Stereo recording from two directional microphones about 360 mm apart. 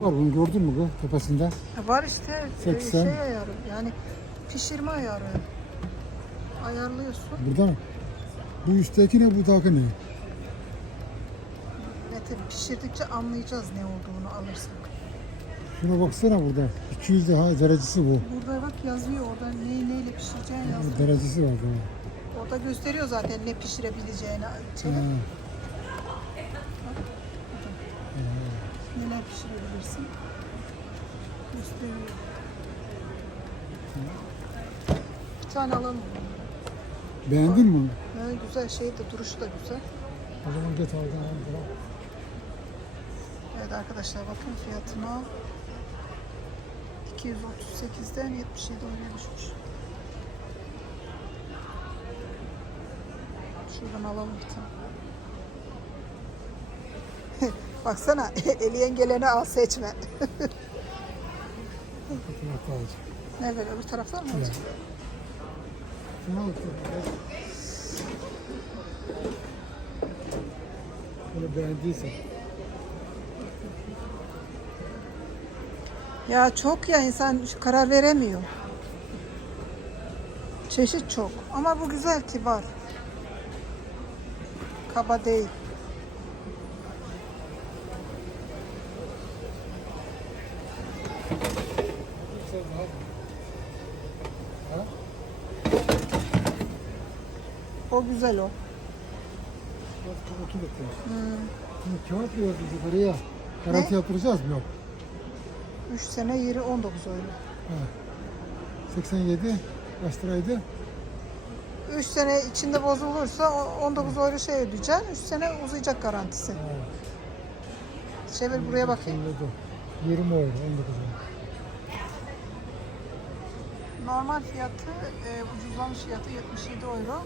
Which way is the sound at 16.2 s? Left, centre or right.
Left.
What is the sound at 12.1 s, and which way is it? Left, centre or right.
Speech, centre.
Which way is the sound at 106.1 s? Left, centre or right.
Centre.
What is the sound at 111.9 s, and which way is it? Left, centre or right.
Speech, centre.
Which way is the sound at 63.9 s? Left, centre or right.
Centre.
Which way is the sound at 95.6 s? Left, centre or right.
Centre.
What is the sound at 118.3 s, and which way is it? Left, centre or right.
Speech, centre.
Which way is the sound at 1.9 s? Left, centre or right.
Centre.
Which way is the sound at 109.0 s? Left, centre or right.
Centre.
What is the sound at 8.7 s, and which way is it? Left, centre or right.
Speech, left.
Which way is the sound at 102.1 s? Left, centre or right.
Centre.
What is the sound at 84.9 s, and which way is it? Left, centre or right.
Speech, centre.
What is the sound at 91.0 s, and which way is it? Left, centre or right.
Vehicle, centre.